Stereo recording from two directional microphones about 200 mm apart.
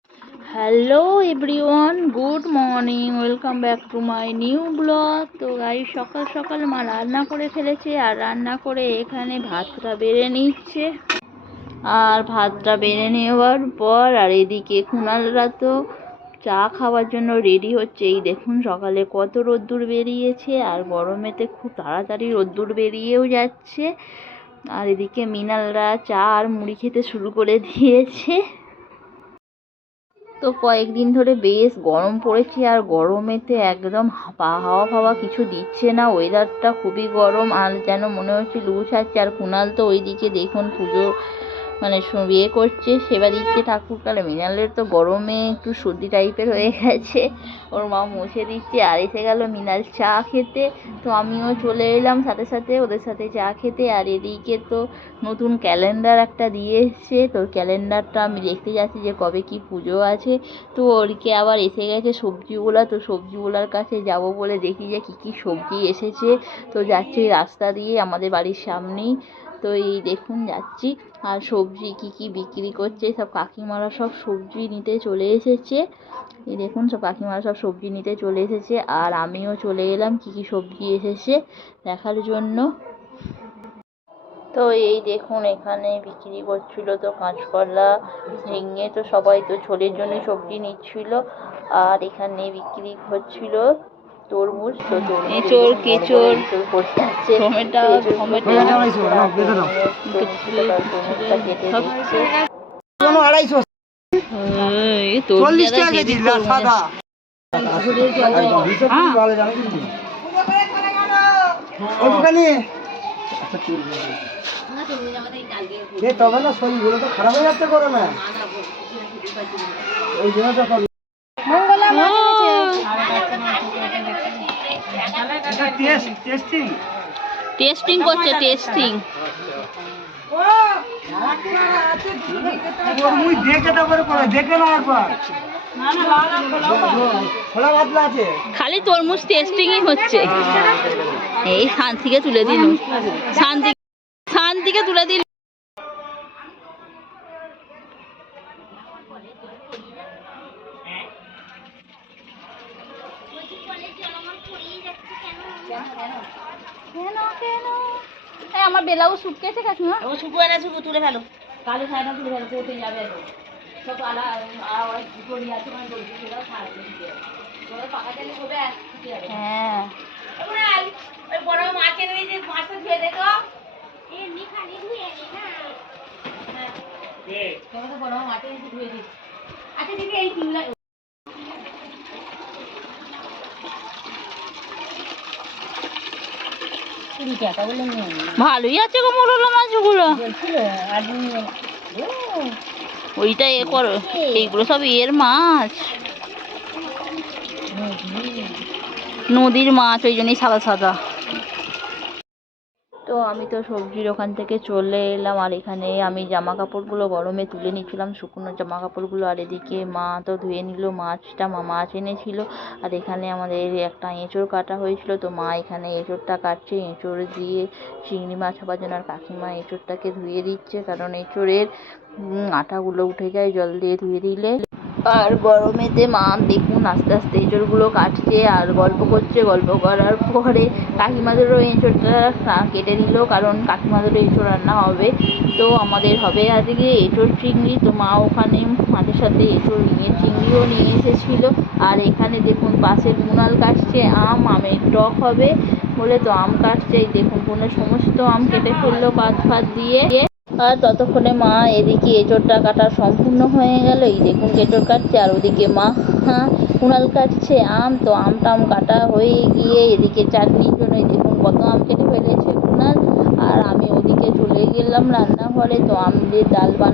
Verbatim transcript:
Hello everyone, good morning, welcome back to my new blog. তো গাড়ি সকাল সকাল মা রান্না করে ফেলেছে, আর রান্না করে এখানে ভাতটা বেড়ে নিচ্ছে। আর ভাতটা বেড়ে নেওয়ার পর আর এদিকে কুণালরা তো চা খাওয়ার জন্য রেডি হচ্ছে। এই দেখুন সকালে কত রোদ্দুর বেরিয়েছে, আর গরমেতে খুব তাড়াতাড়ি রোদ্দুর বেরিয়েও যাচ্ছে। আর এদিকে মৃণালরা চা আর মুড়ি খেতে শুরু করে দিয়েছে। তো কয়েকদিন ধরে বেশ গরম পড়েছে, আর গরমেতে একদম হাওয়া ফাওয়া কিছু দিচ্ছে না, ওয়েদারটা খুবই গরম, আর যেন মনে হচ্ছে লু ছাড়ছে। আর কুণাল তো ওইদিকে দেখুন পুজো মানে বিয়ে করছে, সেবা দিচ্ছে ঠাকুরকালে। মৃণালের তো গরমে একটু সর্দি টাইপের হয়ে গেছে, ওর মা মুছে দিচ্ছে। আর এসে গেল মৃণাল চা খেতে, তো আমিও চলে এলাম সাথে সাথে ওদের সাথে চা খেতে। আর এদিকে তো নতুন ক্যালেন্ডার একটা দিয়ে এসছে, তো ক্যালেন্ডারটা আমি দেখতে যাচ্ছি যে কবে কি পুজো আছে। তো ওরকে আবার এসে গেছে সবজিগুলা, তো সবজিগুলার কাছে যাব বলে দেখি যে কী কী সবজি এসেছে। তো যাচ্ছি রাস্তা দিয়ে আমাদের বাড়ির সামনেই, তো এই দেখুন যাচ্ছি। আর সবজি কি কি বিক্রি করছে, সব কাকিমারা সব সবজি নিতে চলে এসেছে। এই দেখুন সব কাকিমারা সব সবজি নিতে চলে এসেছে, আর আমিও চলে এলাম কি কি সবজি এসেছে দেখার জন্য। তো এই দেখুন এখানে বিক্রি করছিল তো কাঁচকলা, ঝিঙে, তো সবাই তো ছোলের জন্য সবজি নিচ্ছিল। আর এখানে বিক্রি হচ্ছিল তরমুজ, তো এঁচড় কেঁচড় যাচ্ছে, টমেটো টমেটো তবে না শরীরগুলো তো খারাপ হয়ে যাচ্ছে, করো না ওই জন্য তো টেস্টিং করছে টেস্টিং খালি তরমুজ টেস্টিংই হচ্ছে। এই শান্তিকে তুলে দিল, শান্তি শান্তিকে তুলে দিল। আমার বেলাও শুকিয়েছে কাকিমা, ও শুকুয়ে না, শুকু তুলে ফেলো, কালো শাড়িটা তুলে ফেলো, কোথায় যাবে সব আলা আর করি আছে মানে দড়ি দিয়ে দাও, ছাড়া দিয়ে তোরা পাকা তেলে হবে আর শুকিয়ে যাবে। হ্যাঁ ওরা ওই বড় মাছ এনে দিয়ে মাছটা ধুয়ে দে তো, এই নি খালি ধুয়ে নি না এ তোরা তো বড় মাছ এনে ধুয়ে দিস। আচ্ছা দিদি এই তিনলা ভালোই আছে গো মোরলা মাছগুলো, ওইটা এ করো, এইগুলো সব এর মাছ, নদীর মাছ, ওই জন্যই সাদা সাদা। তো আমি তো সবজির ওখান থেকে চলে এলাম, আর এখানে আমি জামা কাপড়গুলো গরমে তুলে নিচ্ছিলাম, শুকনো জামা কাপড়গুলো। আর এদিকে মা তো ধুয়ে নিল মাছটা, মা মাছ এনেছিল। আর এখানে আমাদের একটা এঁচড় কাটা হয়েছিল, তো মা এখানে এঁচড়টা কাটছে, এঁচড় দিয়ে চিংড়ি মাছ হবার জন্য। আর কাকিমা এঁচড়টাকে ধুয়ে দিচ্ছে, কারণ এঁচড়ের আটাগুলো উঠে যায় জল দিয়ে ধুয়ে দিলে। আর গরমেতে মা দেখুন আস্তে আস্তে এঁচড়গুলো কাটছে আর গল্প করছে। গল্প করার পরে কাকিমাদেরও এঁচড়টা কেটে দিল, কারণ কাকিমাদেরও এঁচড় রান্না হবে। তো আমাদের হবে আজকে এঁচড় চিংড়ি, তো মা ওখানে মাঝে সাথে এঁচড় নিয়ে চিংড়িও নিয়ে এসেছিলো। আর এখানে দেখুন পাশে কুণাল কাটছে আম, আমের টক হবে বলে তো আম কাটছে। এই দেখুন কুণাল সমস্ত আম কেটে ফেললো পাত ফাত দিয়ে। আর ততক্ষণে মা এদিকে এঁচড়টা কাটা সম্পূর্ণ হয়ে গেল। এই দেখুন এঁচড় কাটছে, আর ওদিকে মা কুণাল কাটছে আম। তো আম টাম কাটা হয়ে গিয়ে এদিকে চাটনির জন্য এই দেখুন কত আম কেটে ফেলেছে কুণাল। আর আমি ওদিকে চলে গেলাম রান্নাঘরে, তো আম দিয়ে ডাল বানা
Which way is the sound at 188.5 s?
Centre (ahead or behind).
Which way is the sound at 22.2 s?
5° left (ahead or behind).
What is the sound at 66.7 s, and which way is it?
A child's voice, 10° left (ahead or behind).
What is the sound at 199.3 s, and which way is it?
A woman's voice, 5° left (ahead or behind).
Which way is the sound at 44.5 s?
15° left (ahead or behind).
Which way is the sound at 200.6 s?
15° left (ahead or behind).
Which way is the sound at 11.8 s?
10° left (ahead or behind).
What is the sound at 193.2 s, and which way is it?
A woman's voice, 5° right (ahead or behind).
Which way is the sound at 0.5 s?
10° left (ahead or behind).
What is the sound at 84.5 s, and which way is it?
A woman's voice, 5° left (ahead or behind).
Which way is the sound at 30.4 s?
15° left (ahead or behind).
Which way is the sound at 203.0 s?
15° left (ahead or behind).